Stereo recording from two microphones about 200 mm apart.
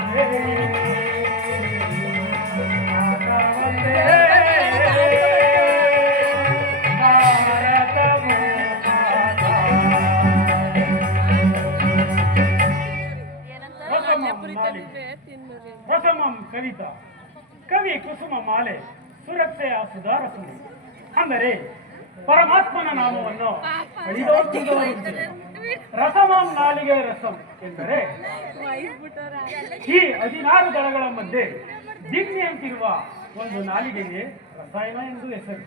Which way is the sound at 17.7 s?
45° right (ahead or behind).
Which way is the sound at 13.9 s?
60° right (ahead or behind).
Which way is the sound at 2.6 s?
40° right (ahead or behind).